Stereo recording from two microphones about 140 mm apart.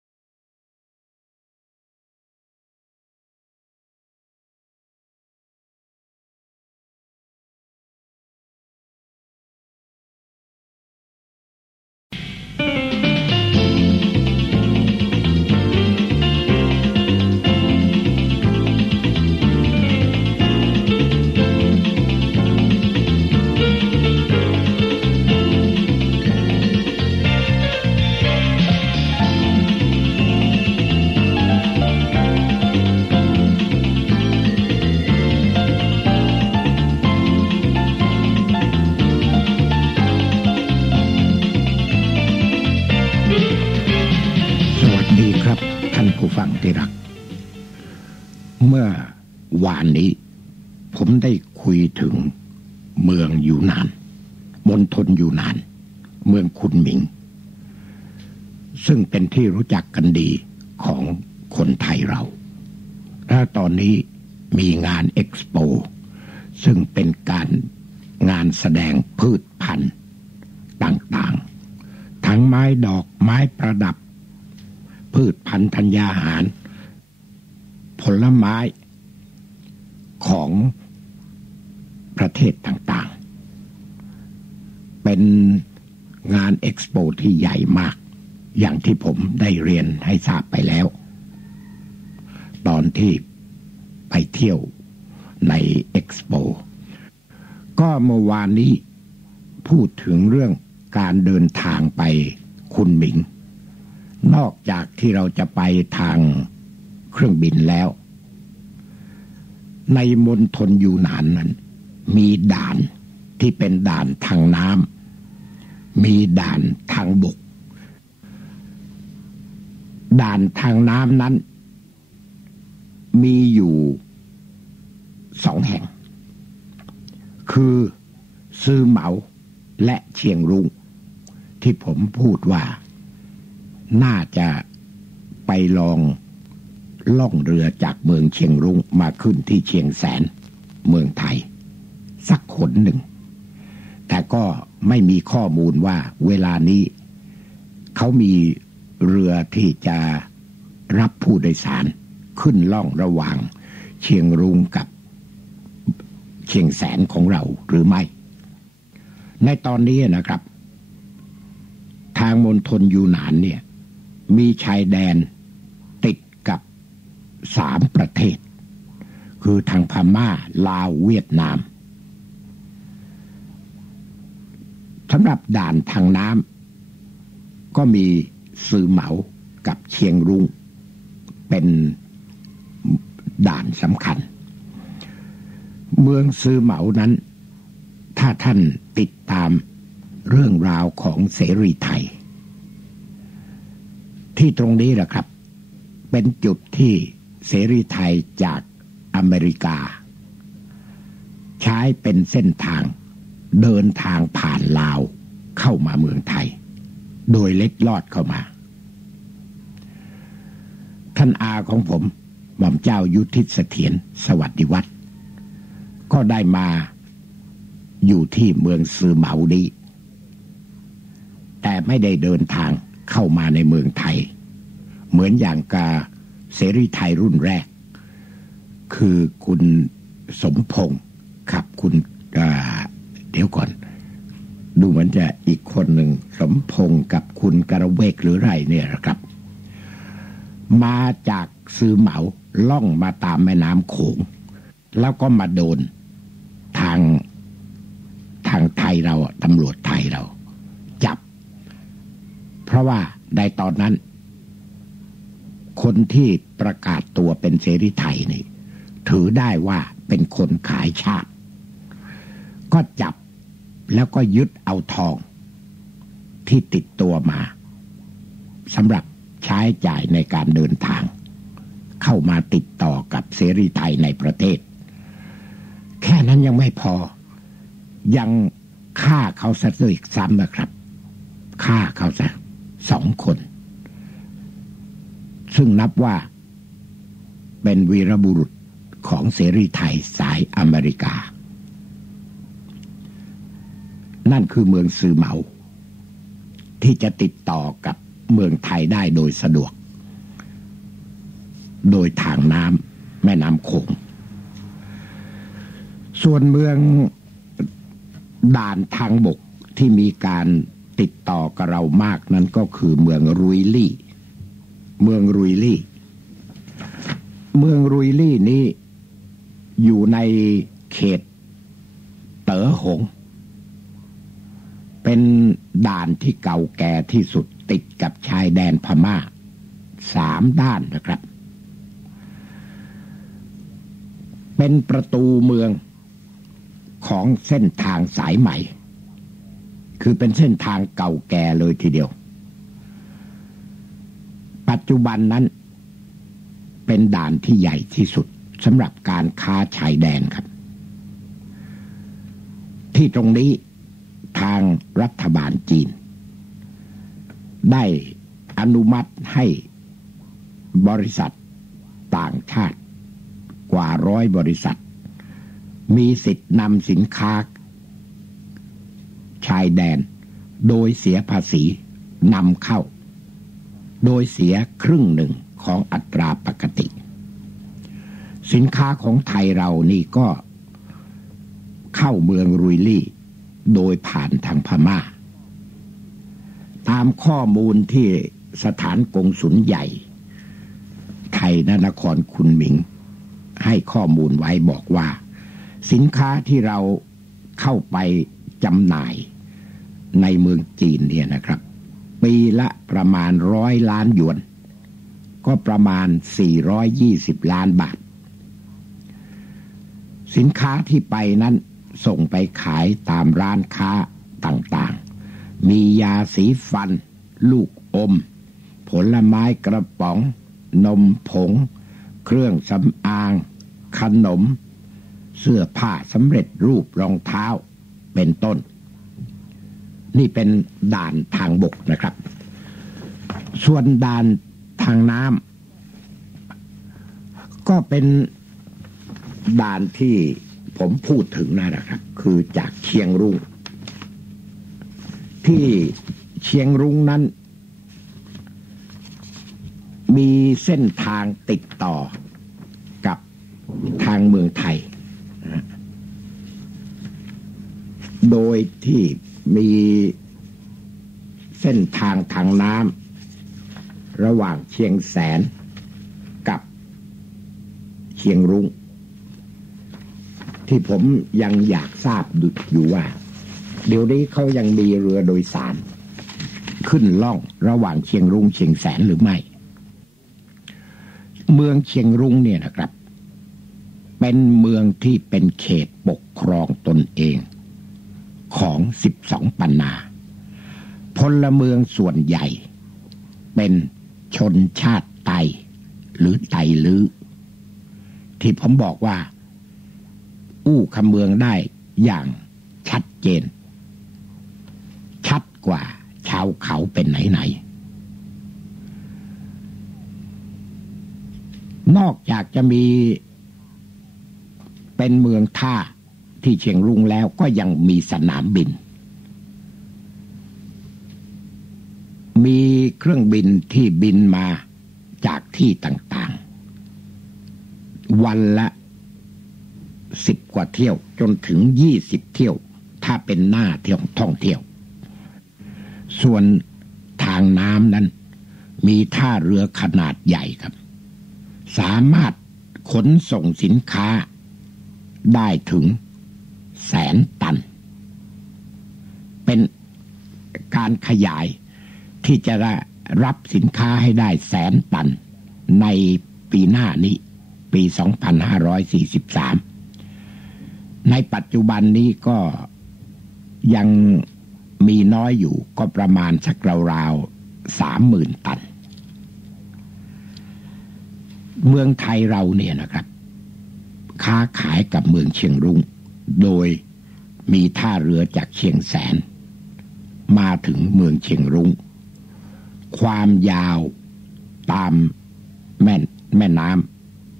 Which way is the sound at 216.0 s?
15° right (ahead or behind).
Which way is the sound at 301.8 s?
15° right (ahead or behind).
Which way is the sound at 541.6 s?
5° right (ahead or behind).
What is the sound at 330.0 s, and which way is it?
Speech, 15° right (ahead or behind).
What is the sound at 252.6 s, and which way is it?
Speech, 10° right (ahead or behind).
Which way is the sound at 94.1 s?
15° right (ahead or behind).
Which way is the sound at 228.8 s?
15° right (ahead or behind).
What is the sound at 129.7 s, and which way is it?
Speech, 15° right (ahead or behind).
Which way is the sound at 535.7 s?
10° right (ahead or behind).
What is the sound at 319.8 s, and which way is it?
A man's voice, 15° right (ahead or behind).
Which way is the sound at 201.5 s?
15° right (ahead or behind).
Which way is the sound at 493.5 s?
10° right (ahead or behind).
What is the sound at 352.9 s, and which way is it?
Speech, 15° right (ahead or behind).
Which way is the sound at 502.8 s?
10° right (ahead or behind).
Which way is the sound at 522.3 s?
10° right (ahead or behind).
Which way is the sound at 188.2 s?
15° right (ahead or behind).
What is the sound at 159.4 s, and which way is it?
Speech, 10° right (ahead or behind).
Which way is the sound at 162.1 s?
10° right (ahead or behind).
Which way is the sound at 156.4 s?
15° right (ahead or behind).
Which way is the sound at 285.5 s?
15° right (ahead or behind).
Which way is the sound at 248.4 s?
10° right (ahead or behind).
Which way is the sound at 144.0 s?
15° right (ahead or behind).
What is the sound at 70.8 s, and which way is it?
Wild animals, 10° right (ahead or behind).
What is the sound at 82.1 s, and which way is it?
A man's voice, 15° right (ahead or behind).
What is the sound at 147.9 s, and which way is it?
Speech, 15° right (ahead or behind).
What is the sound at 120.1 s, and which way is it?
Speech, 15° right (ahead or behind).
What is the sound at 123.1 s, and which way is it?
Music, 15° right (ahead or behind).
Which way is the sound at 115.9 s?
15° right (ahead or behind).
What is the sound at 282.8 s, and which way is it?
Speech, 15° right (ahead or behind).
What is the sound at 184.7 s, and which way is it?
Vehicle, 15° right (ahead or behind).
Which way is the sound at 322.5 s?
15° right (ahead or behind).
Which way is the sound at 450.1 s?
15° right (ahead or behind).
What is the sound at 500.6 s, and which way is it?
Speech, 15° right (ahead or behind).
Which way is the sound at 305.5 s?
15° right (ahead or behind).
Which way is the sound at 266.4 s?
15° right (ahead or behind).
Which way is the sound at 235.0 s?
15° right (ahead or behind).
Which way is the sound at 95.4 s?
15° right (ahead or behind).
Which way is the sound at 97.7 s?
10° right (ahead or behind).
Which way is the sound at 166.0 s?
15° right (ahead or behind).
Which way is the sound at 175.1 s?
15° right (ahead or behind).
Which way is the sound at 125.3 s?
15° right (ahead or behind).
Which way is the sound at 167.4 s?
15° right (ahead or behind).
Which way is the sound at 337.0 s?
15° right (ahead or behind).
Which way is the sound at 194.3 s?
15° right (ahead or behind).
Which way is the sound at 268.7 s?
15° right (ahead or behind).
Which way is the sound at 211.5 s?
15° right (ahead or behind).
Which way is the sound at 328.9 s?
15° right (ahead or behind).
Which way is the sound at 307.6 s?
15° right (ahead or behind).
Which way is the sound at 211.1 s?
15° right (ahead or behind).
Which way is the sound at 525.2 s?
10° right (ahead or behind).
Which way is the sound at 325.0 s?
15° right (ahead or behind).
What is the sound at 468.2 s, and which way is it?
Speech, 15° right (ahead or behind).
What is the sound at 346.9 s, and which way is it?
Speech, 15° right (ahead or behind).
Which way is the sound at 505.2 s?
10° right (ahead or behind).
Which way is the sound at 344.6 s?
15° right (ahead or behind).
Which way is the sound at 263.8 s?
15° right (ahead or behind).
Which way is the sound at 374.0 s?
15° right (ahead or behind).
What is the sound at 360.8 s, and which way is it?
Speech, 15° right (ahead or behind).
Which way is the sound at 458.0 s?
15° right (ahead or behind).